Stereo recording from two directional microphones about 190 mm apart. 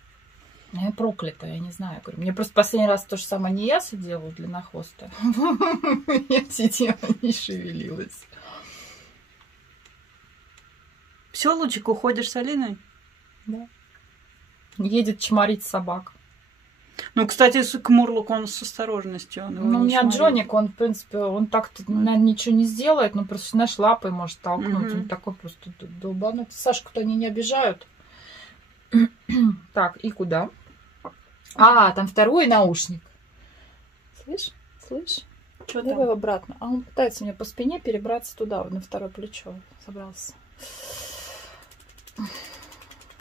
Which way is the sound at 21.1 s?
30° left (ahead or behind).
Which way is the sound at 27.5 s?
35° left (ahead or behind).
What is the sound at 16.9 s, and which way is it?
Speech, 20° right (ahead or behind).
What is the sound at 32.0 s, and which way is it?
Speech, 20° left (ahead or behind).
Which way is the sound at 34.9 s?
35° left (ahead or behind).